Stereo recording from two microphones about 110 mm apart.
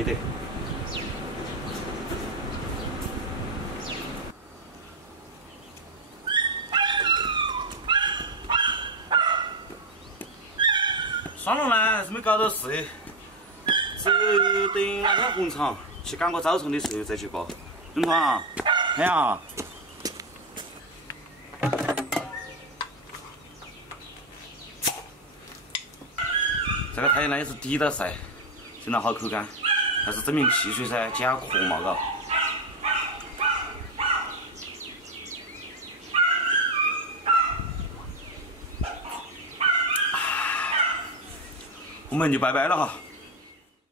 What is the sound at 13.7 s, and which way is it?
Music, 45° right (ahead or behind).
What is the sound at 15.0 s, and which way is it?
Speech, 45° right (ahead or behind).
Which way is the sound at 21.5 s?
10° right (ahead or behind).